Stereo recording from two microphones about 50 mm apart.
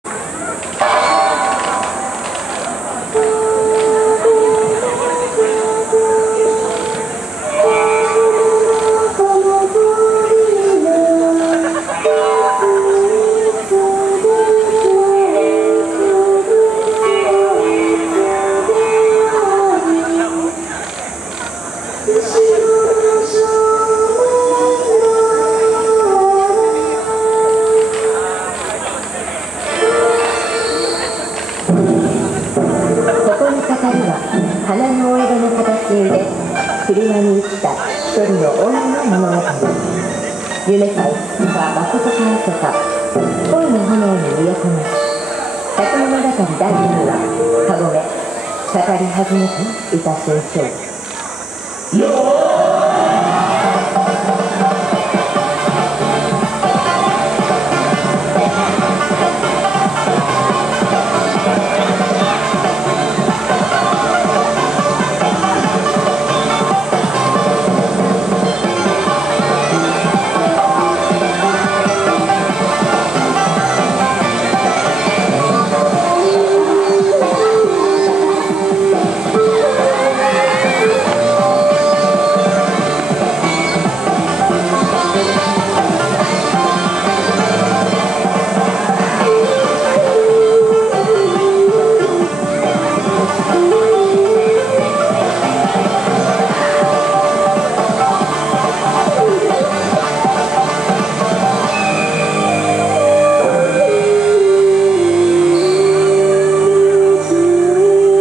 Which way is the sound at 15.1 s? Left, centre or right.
Centre.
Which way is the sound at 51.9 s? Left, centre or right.
Centre.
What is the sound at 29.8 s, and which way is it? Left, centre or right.
Music, centre.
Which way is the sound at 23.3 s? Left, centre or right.
Centre.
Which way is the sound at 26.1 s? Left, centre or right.
Centre.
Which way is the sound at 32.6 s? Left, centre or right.
Centre.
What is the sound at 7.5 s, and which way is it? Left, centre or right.
Music, centre.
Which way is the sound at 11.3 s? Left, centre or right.
Centre.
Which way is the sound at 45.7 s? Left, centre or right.
Centre.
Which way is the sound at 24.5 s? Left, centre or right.
Centre.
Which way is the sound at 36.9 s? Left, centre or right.
Centre.